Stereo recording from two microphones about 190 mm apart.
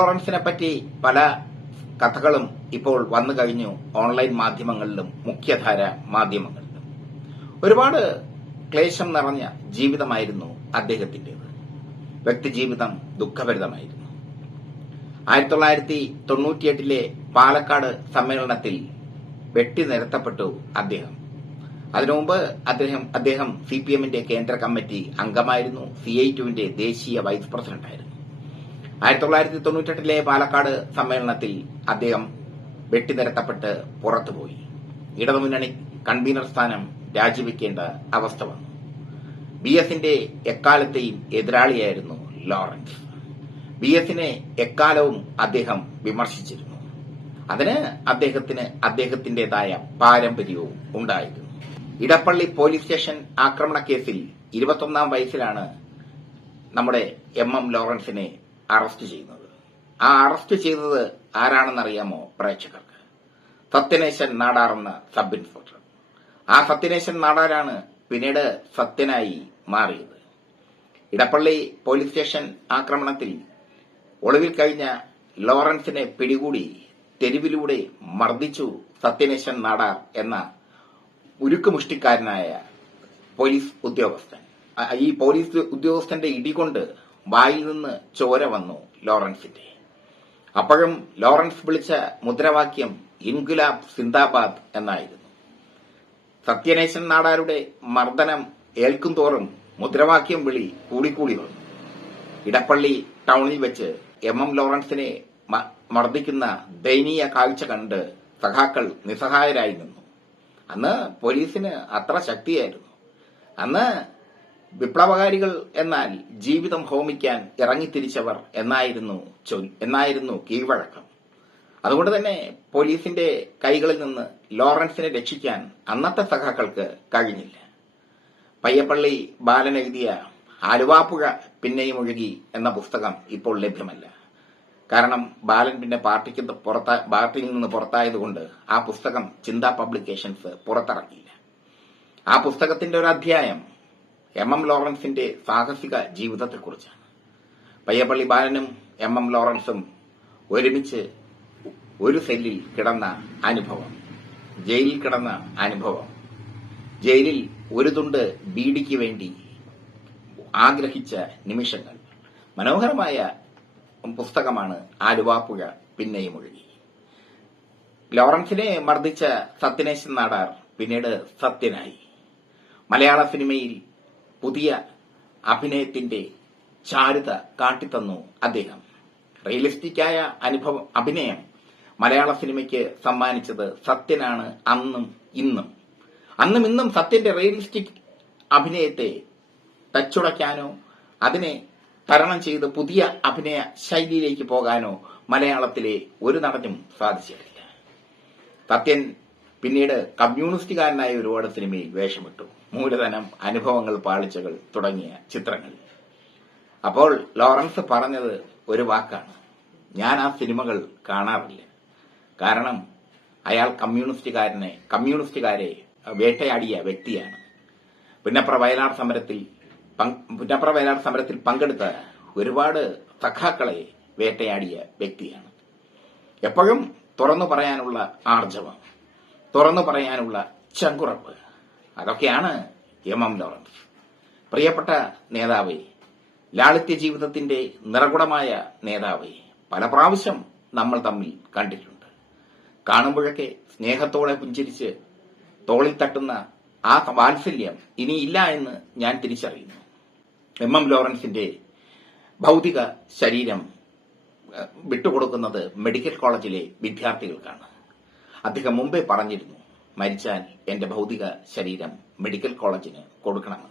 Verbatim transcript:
ഇൻഷുറൻസിനെ പറ്റി പല കഥകളും ഇപ്പോൾ വന്നു കഴിഞ്ഞു. ഓൺലൈൻ മാധ്യമങ്ങളിലും മുഖ്യധാര മാധ്യമങ്ങളിലും ഒരുപാട് ക്ലേശം നിറഞ്ഞ ജീവിതമായിരുന്നു അദ്ദേഹത്തിന്റേത്. വ്യക്തിജീവിതം ദുഃഖഭരിതമായിരുന്നു. ആയിരത്തി തൊള്ളായിരത്തി തൊണ്ണൂറ്റിയെട്ടിലെ പാലക്കാട് സമ്മേളനത്തിൽ വെട്ടി നിരത്തപ്പെട്ടു അദ്ദേഹം. അതിനുമുമ്പ് അദ്ദേഹം അദ്ദേഹം സി പി എമ്മിന്റെ കേന്ദ്ര കമ്മിറ്റി അംഗമായിരുന്നു. സി ഐ ടുവിന്റെ ദേശീയ വൈസ് പ്രസിഡന്റായിരുന്നു. ആയിരത്തി തൊള്ളായിരത്തി തൊണ്ണൂറ്റെട്ടിലെ പാലക്കാട് സമ്മേളനത്തിൽ അദ്ദേഹം വെട്ടിനിരത്തപ്പെട്ട് പുറത്തുപോയി. ഇടതുമുന്നണി കൺവീനർ സ്ഥാനം രാജിവെക്കേണ്ട അവസ്ഥ വന്നു. ബി എസിന്റെ എക്കാലത്തെയും എതിരാളിയായിരുന്നു ലോറൻസ്. ബി എസിനെ എക്കാലവും അദ്ദേഹം വിമർശിച്ചിരുന്നു. അതിന് അദ്ദേഹത്തിന് അദ്ദേഹത്തിന്റേതായ പാരമ്പര്യവും ഉണ്ടായിരുന്നു. ഇടപ്പള്ളി പോലീസ് സ്റ്റേഷൻ ആക്രമണ കേസിൽ ഇരുപത്തൊന്നാം വയസ്സിലാണ് നമ്മുടെ എം എം ലോറൻസിനെ അറസ്റ്റ് ചെയ്യുന്നത്. ആ അറസ്റ്റ് ചെയ്തത് ആരാണെന്നറിയാമോ പ്രേക്ഷകർക്ക്? സത്യനേശൻ നാടാർ എന്ന സബ് ഇൻസ്പെക്ടർ. ആ സത്യനേശൻ നാടാരാണ് പിന്നീട് സത്യനായി മാറിയത്. ഇടപ്പള്ളി പോലീസ് സ്റ്റേഷൻ ആക്രമണത്തിൽ ഒളിവിൽ കഴിഞ്ഞ ലോറൻസിനെ പിടികൂടി തെരുവിലൂടെ മർദ്ദിച്ചു സത്യനേശൻ നാടാർ എന്ന ഉരുക്കുമുഷ്ടിക്കാരനായ പോലീസ് ഉദ്യോഗസ്ഥൻ. ഈ പോലീസ് ഉദ്യോഗസ്ഥന്റെ ഇടികൊണ്ട് വായിൽ നിന്ന് ചോര വന്നു ലോറൻസിന്റെ. അപ്പോഴും ലോറൻസ് വിളിച്ച മുദ്രാവാക്യം ഇൻകുലാബ് സിന്ദാബാദ് എന്നായിരുന്നു. സത്യനേശൻ നാടാരുടെ മർദ്ദനം ഏൽക്കും തോറും മുദ്രാവാക്യം വിളി കൂടിക്കൂടി വന്നു. ഇടപ്പള്ളി ടൌണിൽ വെച്ച് എം എം ലോറൻസിനെ മർദ്ദിക്കുന്ന ദയനീയ കാഴ്ച കണ്ട് സഖാക്കൾ നിസ്സഹായരായി നിന്നു. അന്ന് പോലീസിന് അത്ര ശക്തിയായിരുന്നു. അന്ന് വിപ്ലവകാരികൾ എന്നാൽ ജീവിതം ഹോമിക്കാൻ ഇറങ്ങിത്തിരിച്ചവർ എന്നായിരുന്നു എന്നായിരുന്നു കീഴ്വഴക്കം. അതുകൊണ്ട് തന്നെ പോലീസിന്റെ കൈകളിൽ നിന്ന് ലോറൻസിനെ രക്ഷിക്കാൻ അന്നത്തെ സഖാക്കൾക്ക് കഴിഞ്ഞില്ല. പയ്യപ്പള്ളി ബാലൻ എഴുതിയ ആലുവാപ്പുഴ പിന്നെയും ഒഴുകി എന്ന പുസ്തകം ഇപ്പോൾ ലഭ്യമല്ല. കാരണം ബാലൻ പിന്നെ പാർട്ടിക്ക് പുറത്ത പാർട്ടിയിൽ നിന്ന് പുറത്തായതുകൊണ്ട് ആ പുസ്തകം ചിന്താ പബ്ലിക്കേഷൻസ് പുറത്തിറക്കിയില്ല. ആ പുസ്തകത്തിന്റെ ഒരു അധ്യായം എം എം ലോറൻസിന്റെ സാഹസിക ജീവിതത്തെക്കുറിച്ചാണ്. പയ്യപ്പള്ളി ബാലനും എം എം ലോറൻസും ഒരുമിച്ച് ഒരു സെല്ലിൽ കിടന്ന അനുഭവം, ജയിലിൽ കിടന്ന അനുഭവം, ജയിലിൽ ഒരു തുണ്ട് ബീഡിക്ക് വേണ്ടി ആഗ്രഹിച്ച നിമിഷങ്ങൾ. മനോഹരമായ പുസ്തകമാണ് ആലുവാപ്പുഴ പിന്നെയും ഒഴുകി. ലോറൻസിനെ മർദ്ദിച്ച സത്യനേശൻ നാടാർ പിന്നീട് സത്യനായി. മലയാള സിനിമയിൽ പുതിയ അഭിനയത്തിന്റെ ചാരുത കാട്ടിത്തന്നു അദ്ദേഹം. റിയലിസ്റ്റിക്കായ അനുഭവം അഭിനയം മലയാള സിനിമയ്ക്ക് സമ്മാനിച്ചത് സത്യനാണ്. അന്നും ഇന്നും അന്നും ഇന്നും സത്യന്റെ റിയലിസ്റ്റിക് അഭിനയത്തെ തച്ചുടയ്ക്കാനോ അതിനെ തരണം ചെയ്ത് പുതിയ അഭിനയ ശൈലിയിലേക്ക് പോകാനോ മലയാളത്തിലെ ഒരു നടനും സാധിച്ചിട്ടില്ല. സത്യൻ പിന്നീട് കമ്മ്യൂണിസ്റ്റുകാരനായ ഒരുപാട് സിനിമയിൽ വേഷമിട്ടു. മൂലധനം, അനുഭവങ്ങൾ, പാളിച്ചകൾ തുടങ്ങിയ ചിത്രങ്ങളിൽ. അപ്പോൾ ലോറൻസ് പറഞ്ഞത് ഒരു വാക്കാണ്. ഞാൻ ആ സിനിമകൾ കാണാറില്ല. കാരണം അയാൾ കമ്മ്യൂണിസ്റ്റുകാരനെ കമ്മ്യൂണിസ്റ്റുകാരെ വേട്ടയാടിയ വ്യക്തിയാണ്. പുന്നപ്ര വയലാർ സമരത്തിൽ പുന്നപ്ര വയലാർ സമരത്തിൽ പങ്കെടുത്ത ഒരുപാട് സഖാക്കളെ വേട്ടയാടിയ വ്യക്തിയാണ്. എപ്പോഴും തുറന്നു പറയാനുള്ള ആർജവം, തുറന്നു പറയാനുള്ള ചങ്കുറപ്പ്, അതൊക്കെയാണ് എം എം ലോറൻസ്. പ്രിയപ്പെട്ട നേതാവേ, ലാളിത്യ ജീവിതത്തിന്റെ നിറകുടമായ നേതാവേ, പല പ്രാവശ്യം നമ്മൾ തമ്മിൽ കണ്ടിട്ടുണ്ട്. കാണുമ്പോഴൊക്കെ സ്നേഹത്തോടെ പുഞ്ചിരിച്ച് തോളിൽ തട്ടുന്ന ആ വാത്സല്യം ഇനിയില്ല എന്ന് ഞാൻ തിരിച്ചറിയുന്നു. എം എം ലോറൻസിന്റെ ഭൗതിക ശരീരം വിട്ടുകൊടുക്കുന്നത് മെഡിക്കൽ കോളേജിലെ വിദ്യാർത്ഥികൾക്കാണ്. അദ്ദേഹം മുമ്പേ പറഞ്ഞിരുന്നു, മരിച്ചാൽ എന്റെ ഭൗതിക ശരീരം മെഡിക്കൽ കോളേജിന് കൊടുക്കണമെന്ന്.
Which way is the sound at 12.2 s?
Centre (ahead or behind).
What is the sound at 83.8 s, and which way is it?
Speech, centre (ahead or behind).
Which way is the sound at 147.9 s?
Centre (ahead or behind).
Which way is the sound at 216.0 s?
Centre (ahead or behind).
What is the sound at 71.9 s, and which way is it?
Speech, centre (ahead or behind).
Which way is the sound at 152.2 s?
Centre (ahead or behind).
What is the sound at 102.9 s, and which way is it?
A man's voice, centre (ahead or behind).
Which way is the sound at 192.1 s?
Centre (ahead or behind).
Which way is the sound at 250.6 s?
Centre (ahead or behind).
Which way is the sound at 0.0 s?
Centre (ahead or behind).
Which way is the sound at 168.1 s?
Centre (ahead or behind).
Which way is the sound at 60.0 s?
Centre (ahead or behind).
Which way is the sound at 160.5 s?
Centre (ahead or behind).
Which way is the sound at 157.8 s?
Centre (ahead or behind).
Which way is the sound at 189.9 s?
Centre (ahead or behind).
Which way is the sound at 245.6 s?
Centre (ahead or behind).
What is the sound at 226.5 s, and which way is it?
A man's voice, centre (ahead or behind).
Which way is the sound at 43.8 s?
Centre (ahead or behind).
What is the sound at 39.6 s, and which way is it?
A man's voice, centre (ahead or behind).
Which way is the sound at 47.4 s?
Centre (ahead or behind).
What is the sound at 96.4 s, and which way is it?
A man's voice, centre (ahead or behind).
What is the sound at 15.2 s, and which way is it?
A man's voice, centre (ahead or behind).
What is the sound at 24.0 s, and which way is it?
A man's voice, centre (ahead or behind).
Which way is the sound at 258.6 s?
Centre (ahead or behind).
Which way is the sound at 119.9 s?
Centre (ahead or behind).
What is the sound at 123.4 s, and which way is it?
Speech, centre (ahead or behind).